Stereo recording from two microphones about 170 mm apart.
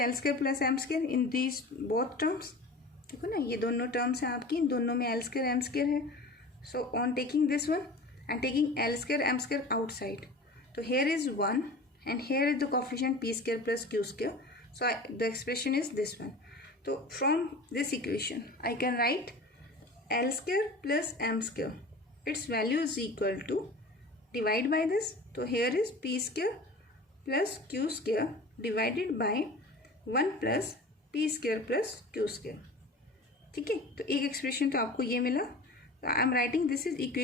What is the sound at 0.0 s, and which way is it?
A woman's voice, 65° left (ahead or behind).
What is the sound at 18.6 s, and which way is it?
Speech, 65° left (ahead or behind).